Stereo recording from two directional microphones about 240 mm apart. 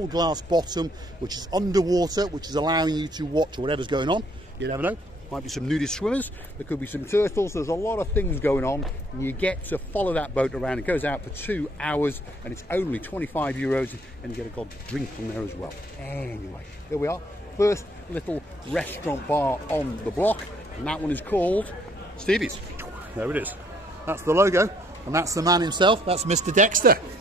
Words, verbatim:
glass bottom, which is underwater, which is allowing you to watch whatever's going on. You never know. Might be some nudist swimmers, there could be some turtles, there's a lot of things going on, and you get to follow that boat around. It goes out for two hours and it's only twenty-five euros, and you get a god drink from there as well. Anyway, there we are, first little restaurant bar on the block, and that one is called Stevie's. There it is, that's the logo, and that's the man himself, that's Mister Dexter.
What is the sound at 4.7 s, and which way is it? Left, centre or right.
Speech, centre.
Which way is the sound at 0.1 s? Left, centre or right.
Centre.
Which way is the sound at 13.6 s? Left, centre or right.
Centre.